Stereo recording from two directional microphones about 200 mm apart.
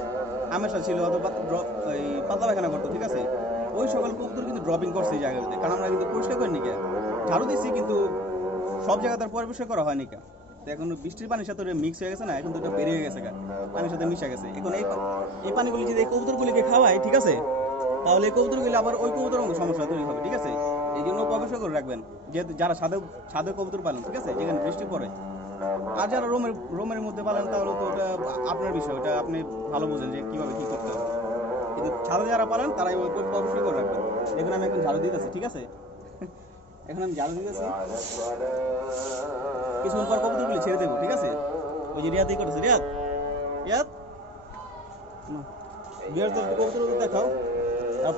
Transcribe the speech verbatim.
হামেশা ছিল অথবা ড্রপ এই পাতলা পায়খানা করতো, ঠিক আছে, ওই সকল কবুতর কিন্তু ড্রপিং করছে এই জায়গাতে, কারণ আমরা কিন্তু পরিষ্কার করিনি কে, ঝাড়ু দিচ্ছি কিন্তু সব জায়গা তার পরিষ্কার করা হয়নি কে। তো এখন বৃষ্টির পানির সাথে মিক্স হয়ে গেছে না, এখন তো এটা বেরিয়ে গেছে গা, পানির সাথে মিশে গেছে। এখন এই এই পানিগুলি যদি এই কবুতরগুলিকে খাওয়াই, ঠিক আছে, তাহলে এই কবুতরগুলি আবার ওই কবুতরের মধ্যে সমস্যা তৈরি হবে, ঠিক আছে। এই জন্য পরিষ্কার করে রাখবেন, যেহেতু যারা সাদে সাদে কবুতর পালেন, ঠিক আছে, যেখানে বৃষ্টি পড়ে। আর যারা রোমের রোমের মধ্যে পালেন তাহলে তো ওটা আপনার বিষয়, ওটা আপনি ভালো বোঝেন যে কীভাবে কী করতে হবে। কিন্তু ছাদে যারা পালেন তারাই পরিষ্কার করে রাখবেন। দেখুন আমি এখন ঝাড়ু দিতেছি, ঠিক আছে, এখন আমি ঝাড়ু দিতেছি, কিছুক্ষণ পর কবুতরগুলি ছেড়ে দেবো, ঠিক আছে। ওই যে রিয়াদ ই করতেছে, রিয়াদ রিয়াদ বিয়ার কবুতর দেখাও।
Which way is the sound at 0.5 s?
5° right (ahead or behind).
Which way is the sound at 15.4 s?
20° right (ahead or behind).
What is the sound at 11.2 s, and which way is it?
Speech, 5° right (ahead or behind).